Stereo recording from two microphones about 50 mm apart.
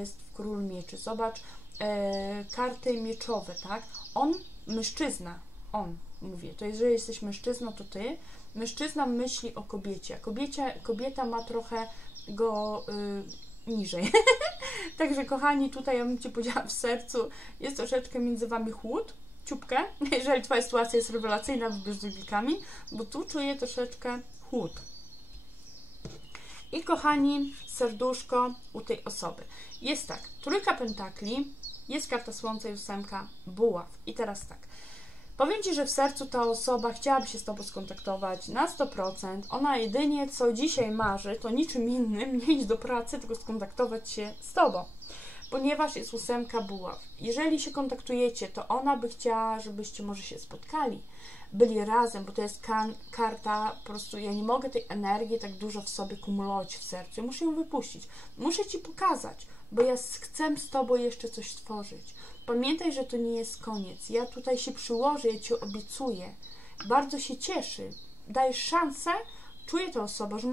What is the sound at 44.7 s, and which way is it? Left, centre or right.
Speech, left.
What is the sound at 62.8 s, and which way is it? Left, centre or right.
Speech, left.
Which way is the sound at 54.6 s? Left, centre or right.
Left.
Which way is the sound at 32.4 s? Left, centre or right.
Left.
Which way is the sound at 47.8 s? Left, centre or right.
Left.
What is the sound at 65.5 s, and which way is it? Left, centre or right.
Speech, left.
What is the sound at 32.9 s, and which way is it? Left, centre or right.
A woman's voice, centre.